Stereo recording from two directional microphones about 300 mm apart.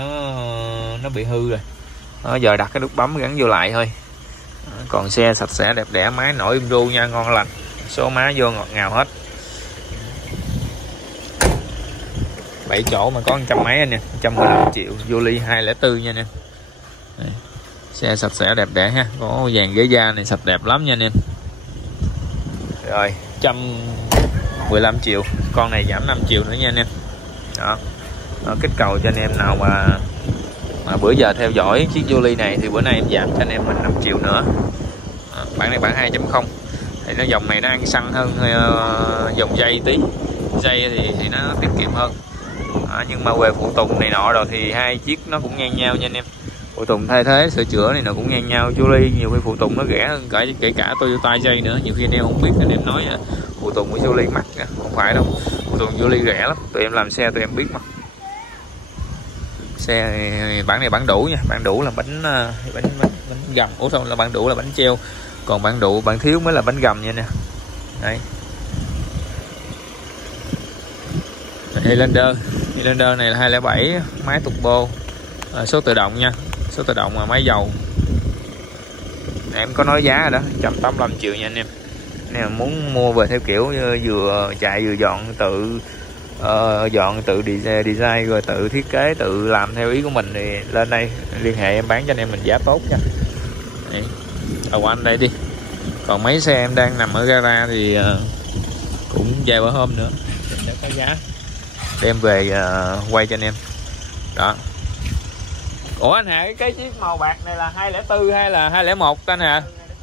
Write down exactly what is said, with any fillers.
nó, nó bị hư rồi. Đó, giờ đặt cái nút bấm gắn vô lại thôi. Đó, còn xe sạch sẽ đẹp đẽ, máy nổi im ru nha, ngon lành, số má vô ngọt ngào hết. bảy chỗ mà có một trăm mấy anh nè, một trăm mười lăm triệu, vô ly hai không bốn nha anh em. Đây, xe sạch sẽ đẹp đẽ ha, có dàn ghế da này sạch đẹp lắm nha anh em. Rồi một trăm mười lăm triệu, con này giảm năm triệu nữa nha anh em. Đó, đó kích cầu cho anh em nào mà mà bữa giờ theo dõi chiếc vô ly này thì bữa nay em giảm cho anh em mình năm triệu nữa. Đó, bản này bản hai chấm không thì nó dòng này nó ăn xăng hơn uh, dòng dây tí, dây thì thì nó tiết kiệm hơn. Đó, nhưng mà về phụ tùng này nọ rồi thì hai chiếc nó cũng ngang nhau nha anh em. Phụ tùng thay thế sửa chữa này nó cũng ngang nhau. Vô ly nhiều khi phụ tùng nó rẻ hơn cả kể cả Toyota dây nữa. Nhiều khi anh em không biết, anh em nói phụ tùng của vô ly mắc, không phải đâu, phụ tùng vô ly rẻ lắm. Tụi em làm xe tụi em biết mà. Xe bản này bản đủ nha, bản đủ là bánh bánh bánh, bánh gầm, ủa không, là bản đủ là bánh treo, còn bản đủ bản thiếu mới là bánh gầm nha nè. Đây, Highlander, Highlander này là hai không bảy, máy turbo, à, số tự động nha, số tự động mà máy dầu. Em có nói giá rồi đó, một trăm tám mươi lăm triệu nha anh em. Nếu mà muốn mua về theo kiểu vừa chạy vừa dọn tự uh, dọn tự design rồi tự thiết kế tự làm theo ý của mình thì lên đây liên hệ em bán cho anh em mình giá tốt nha. Đấy, ở anh đây đi. Còn mấy xe em đang nằm ở gara thì uh, cũng vài bữa hôm nữa sẽ có giá đem về uh, quay cho anh em. Đó. Ủa anh Hà, cái chiếc màu bạc này là hai không bốn hay là hai không một anh Hà?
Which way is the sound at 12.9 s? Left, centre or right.
Centre.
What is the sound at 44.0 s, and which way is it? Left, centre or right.
Speech, centre.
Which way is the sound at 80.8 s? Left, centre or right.
Centre.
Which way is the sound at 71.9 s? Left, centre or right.
Centre.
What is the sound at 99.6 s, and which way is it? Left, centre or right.
Speech, right.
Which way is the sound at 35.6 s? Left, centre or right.
Centre.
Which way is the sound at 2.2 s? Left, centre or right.
Centre.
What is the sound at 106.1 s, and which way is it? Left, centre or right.
Speech, left.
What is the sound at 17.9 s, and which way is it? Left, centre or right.
Speech, centre.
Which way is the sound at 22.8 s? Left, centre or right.
Centre.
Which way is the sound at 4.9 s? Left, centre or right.
Centre.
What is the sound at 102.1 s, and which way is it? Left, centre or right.
Speech, centre.